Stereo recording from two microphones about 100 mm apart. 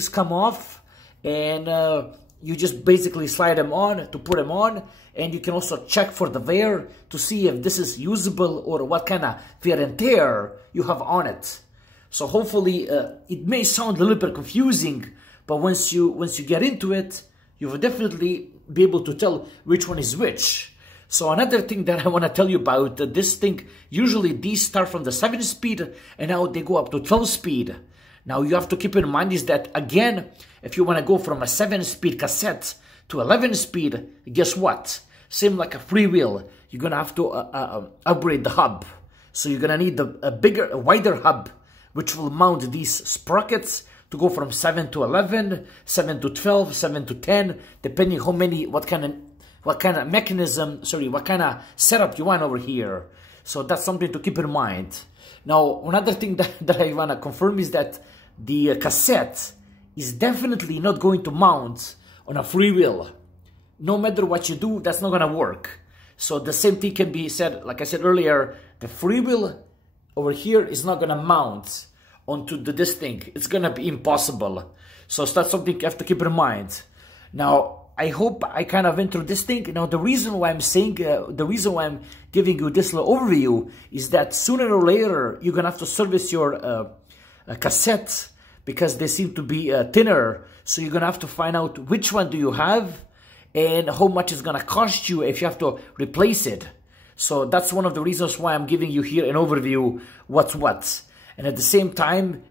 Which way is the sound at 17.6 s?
10° left (ahead or behind).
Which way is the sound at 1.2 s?
45° left (ahead or behind).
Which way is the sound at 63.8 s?
55° left (ahead or behind).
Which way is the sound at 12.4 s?
35° left (ahead or behind).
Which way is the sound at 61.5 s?
25° left (ahead or behind).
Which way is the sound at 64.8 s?
25° left (ahead or behind).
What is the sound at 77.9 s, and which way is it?
A woman's voice, 5° left (ahead or behind).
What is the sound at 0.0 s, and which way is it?
Speech, 30° left (ahead or behind).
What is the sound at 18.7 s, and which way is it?
Speech, 45° left (ahead or behind).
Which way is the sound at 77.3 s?
40° left (ahead or behind).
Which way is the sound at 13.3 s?
20° left (ahead or behind).